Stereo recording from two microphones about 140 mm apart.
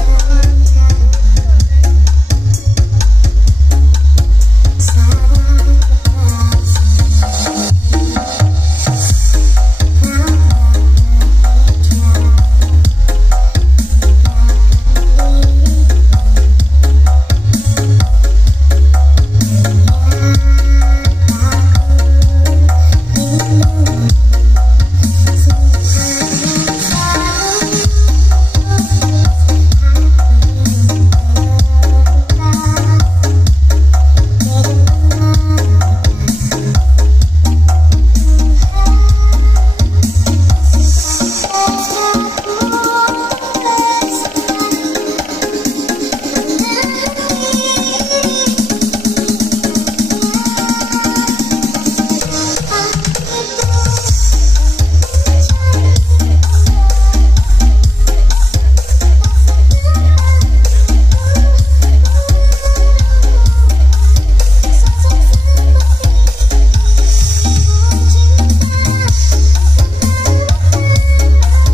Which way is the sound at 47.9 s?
25° right (ahead or behind).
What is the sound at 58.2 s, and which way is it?
Music, 25° right (ahead or behind).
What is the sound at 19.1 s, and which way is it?
Music, 10° right (ahead or behind).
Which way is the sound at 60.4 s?
25° right (ahead or behind).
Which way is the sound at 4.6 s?
20° right (ahead or behind).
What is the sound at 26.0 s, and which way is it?
Music, 10° right (ahead or behind).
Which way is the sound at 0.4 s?
55° right (ahead or behind).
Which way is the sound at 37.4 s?
25° right (ahead or behind).